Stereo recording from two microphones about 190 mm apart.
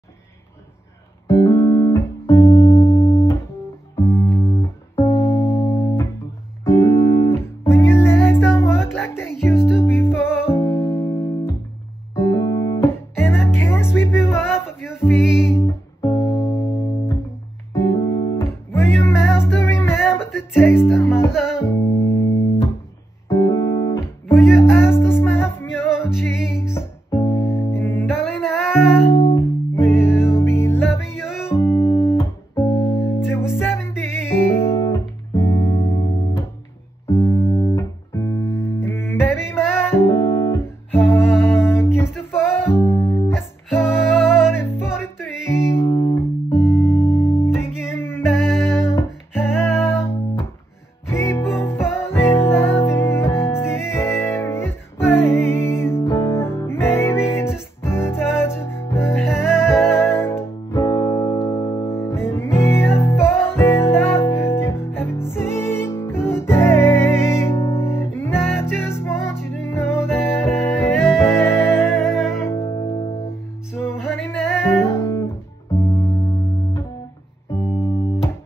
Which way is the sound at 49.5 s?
10° left (ahead or behind).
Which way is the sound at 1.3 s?
20° left (ahead or behind).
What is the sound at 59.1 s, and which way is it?
Music, 5° right (ahead or behind).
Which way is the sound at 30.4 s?
10° left (ahead or behind).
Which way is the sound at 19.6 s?
15° left (ahead or behind).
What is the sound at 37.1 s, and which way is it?
Music, 15° left (ahead or behind).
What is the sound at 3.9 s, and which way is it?
Music, 15° left (ahead or behind).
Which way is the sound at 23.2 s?
15° left (ahead or behind).